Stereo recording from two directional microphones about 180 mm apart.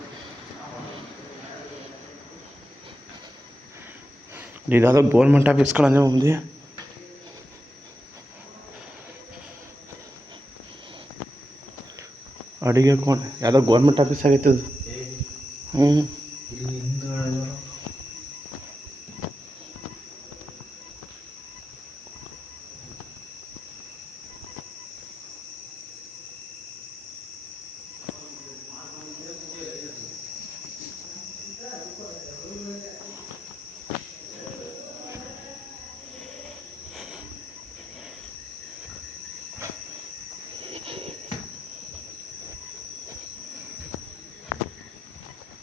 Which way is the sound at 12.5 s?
15° right (ahead or behind).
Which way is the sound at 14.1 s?
45° right (ahead or behind).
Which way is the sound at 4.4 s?
15° right (ahead or behind).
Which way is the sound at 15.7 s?
25° right (ahead or behind).